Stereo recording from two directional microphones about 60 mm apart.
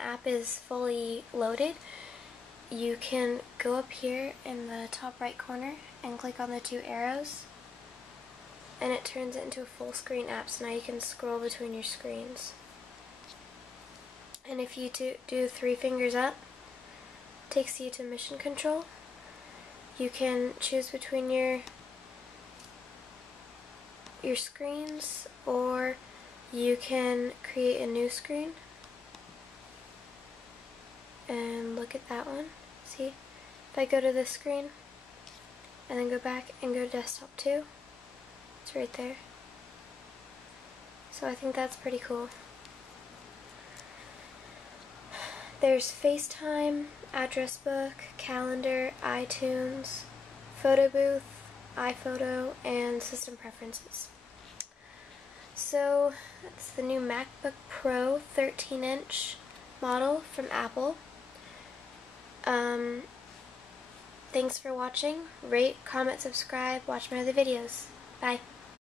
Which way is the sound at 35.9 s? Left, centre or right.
Centre.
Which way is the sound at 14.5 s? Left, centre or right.
Centre.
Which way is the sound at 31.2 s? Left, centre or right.
Centre.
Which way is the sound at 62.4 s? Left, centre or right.
Centre.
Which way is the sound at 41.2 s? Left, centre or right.
Centre.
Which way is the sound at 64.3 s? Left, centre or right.
Centre.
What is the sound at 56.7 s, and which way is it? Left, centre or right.
A woman's voice, centre.